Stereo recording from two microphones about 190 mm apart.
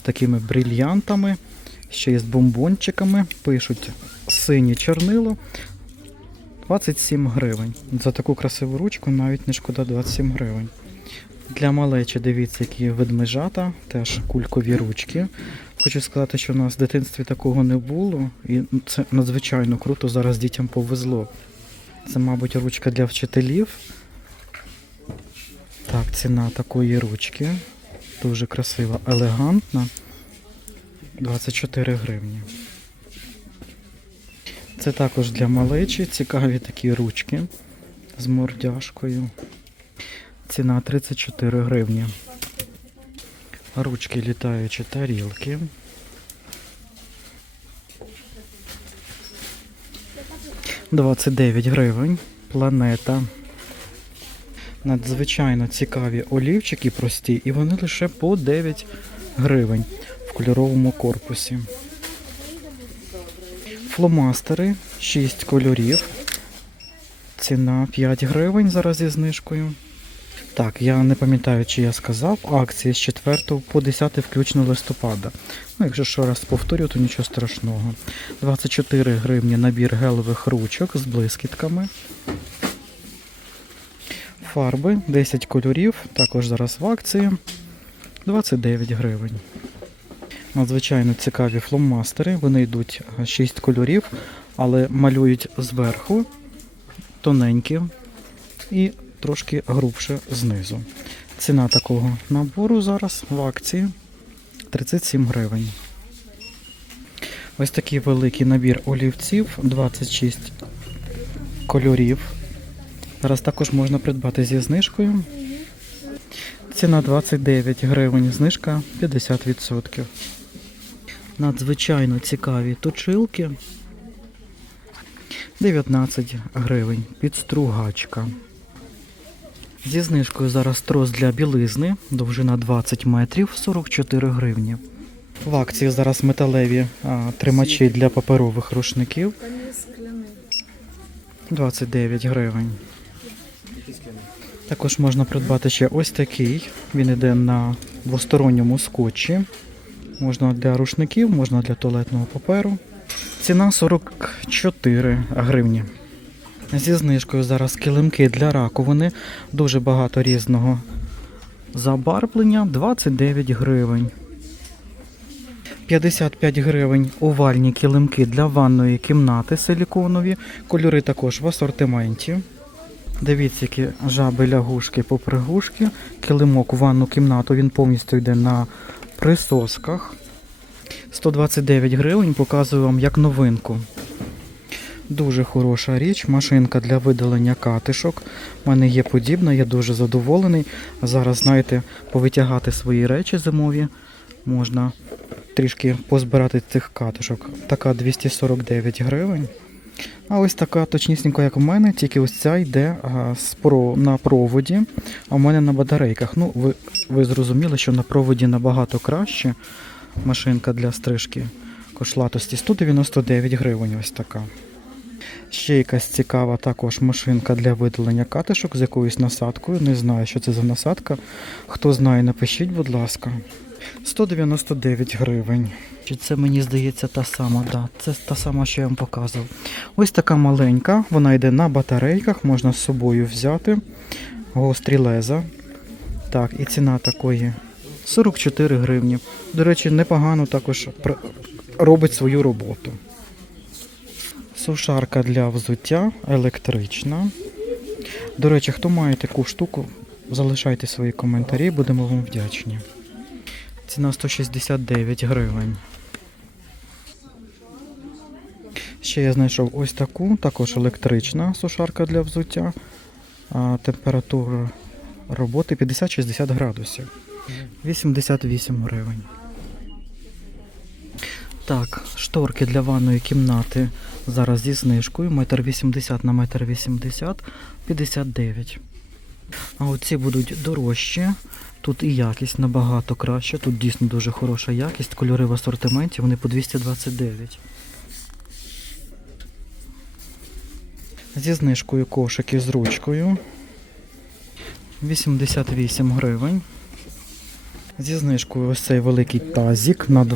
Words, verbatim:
такими брильянтами, ще є з бомбончиками. Пишуть синє чорнило. двадцять сім гривень. За таку красиву ручку навіть не шкода двадцять сім гривень. Для малечі, дивіться, які ведмежата, теж кулькові ручки. Хочу сказати, що в нас в дитинстві такого не було, і це надзвичайно круто, зараз дітям повезло. Це, мабуть, ручка для вчителів. Так, ціна такої ручки, дуже красива, елегантна, двадцять чотири гривні. Це також для малечі, цікаві такі ручки з мордяшкою. Ціна тридцять чотири гривні. Ручки літаючі тарілки. двадцять дев'ять гривень. Планета. Надзвичайно цікаві олівчики прості, і вони лише по дев'ять гривень в кольоровому корпусі. Фломастери, шість кольорів. Ціна п'ять гривень зараз зі знижкою. Так, я не пам'ятаю, чи я сказав, акції з четвертого по десяте включно листопада. Ну, якщо ще раз повторю, то нічого страшного. двадцять чотири гривні набір гелевих ручок з блискітками. Фарби, десять кольорів, також зараз в акції, двадцять дев'ять гривень. Надзвичайно цікаві фломастери, вони йдуть шість кольорів, але малюють зверху, тоненькі і трошки грубше знизу. Ціна такого набору зараз в акції тридцять сім гривень. Ось такий великий набір олівців, двадцять шість кольорів. Зараз також можна придбати зі знижкою. Ціна двадцять дев'ять гривень, знижка п'ятдесят відсотків. Надзвичайно цікаві точилки. дев'ятнадцять гривень. Підстругачка. Зі знижкою зараз трос для білизни, довжина двадцять метрів, сорок чотири гривні. В акції зараз металеві а, тримачі для паперових рушників, двадцять дев'ять гривень. Також можна придбати ще ось такий, він йде на двосторонньому скотчі. Можна для рушників, можна для туалетного паперу. Ціна сорок чотири гривні. Зі знижкою зараз килимки для раковини, дуже багато різного забарвлення, двадцять дев'ять гривень. п'ятдесят п'ять гривень овальні килимки для ванної кімнати силіконові. Кольори також в асортименті. Дивіться, які жаби, лягушки, попригушки. Килимок у ванну кімнату, він повністю йде на присосках. сто двадцять дев'ять гривень, показую вам як новинку. Дуже хороша річ, машинка для видалення катишок. У мене є подібна, я дуже задоволений. Зараз, знаєте, повитягати свої речі зимові. Можна трішки позбирати цих катишок. Така двісті сорок дев'ять гривень. А ось така точнісінько, як в мене, тільки ось ця йде на проводі, а в мене на батарейках. Ну, ви, ви зрозуміли, що на проводі набагато краще. Машинка для стрижки кошлатості сто дев'яносто дев'ять гривень ось така. Ще якась цікава також машинка для видалення катишок з якоюсь насадкою. Не знаю, що це за насадка. Хто знає, напишіть, будь ласка. сто дев'яносто дев'ять гривень. Чи це, мені здається, та сама? Да, це та сама, що я вам показував. Ось така маленька, вона йде на батарейках, можна з собою взяти. Гострі леза. Так, і ціна такої сорок чотири гривні. До речі, непогано також робить свою роботу. Сушарка для взуття, електрична. До речі, хто має таку штуку, залишайте свої коментарі, будемо вам вдячні. Ціна сто шістдесят дев'ять гривень. Ще я знайшов ось таку, також електрична сушарка для взуття. А температура роботи п'ятдесят шістдесят градусів. вісімдесят вісім гривень. Так, шторки для ванної кімнати зараз зі знижкою. метр вісімдесят на метр вісімдесят, п'ятдесят дев'ять. А оці будуть дорожчі. Тут і якість набагато краще. Тут дійсно дуже хороша якість. Кольори в асортименті, вони по двісті двадцять дев'ять. Зі знижкою кошики з ручкою. вісімдесят вісім гривень. Зі знижкою ось цей великий тазик на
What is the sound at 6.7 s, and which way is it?
Speech, 10° left (ahead or behind).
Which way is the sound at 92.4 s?
Centre (ahead or behind).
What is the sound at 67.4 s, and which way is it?
Speech, 5° left (ahead or behind).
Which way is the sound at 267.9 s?
15° right (ahead or behind).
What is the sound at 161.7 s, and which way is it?
Speech, 5° left (ahead or behind).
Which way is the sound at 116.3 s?
5° left (ahead or behind).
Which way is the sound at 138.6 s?
Centre (ahead or behind).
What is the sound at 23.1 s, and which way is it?
Speech, 5° left (ahead or behind).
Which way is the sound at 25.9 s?
Centre (ahead or behind).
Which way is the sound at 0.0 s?
Centre (ahead or behind).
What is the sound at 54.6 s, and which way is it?
Speech, centre (ahead or behind).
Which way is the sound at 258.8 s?
Centre (ahead or behind).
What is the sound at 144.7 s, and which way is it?
Speech, centre (ahead or behind).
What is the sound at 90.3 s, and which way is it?
Speech, centre (ahead or behind).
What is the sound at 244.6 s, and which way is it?
Speech, centre (ahead or behind).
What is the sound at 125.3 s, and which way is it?
Speech, centre (ahead or behind).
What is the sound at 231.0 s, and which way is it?
Speech, 5° left (ahead or behind).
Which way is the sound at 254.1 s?
Centre (ahead or behind).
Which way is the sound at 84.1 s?
Centre (ahead or behind).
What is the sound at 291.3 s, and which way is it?
Speech, centre (ahead or behind).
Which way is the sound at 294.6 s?
5° right (ahead or behind).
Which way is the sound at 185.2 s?
5° right (ahead or behind).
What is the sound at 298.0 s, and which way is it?
Speech, centre (ahead or behind).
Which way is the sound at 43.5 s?
Centre (ahead or behind).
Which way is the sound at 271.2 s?
Centre (ahead or behind).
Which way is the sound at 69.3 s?
Centre (ahead or behind).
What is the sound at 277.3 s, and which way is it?
Speech, 5° left (ahead or behind).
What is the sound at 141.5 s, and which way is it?
Speech, centre (ahead or behind).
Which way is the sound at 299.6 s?
20° right (ahead or behind).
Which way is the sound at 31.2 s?
Centre (ahead or behind).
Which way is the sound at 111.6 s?
Centre (ahead or behind).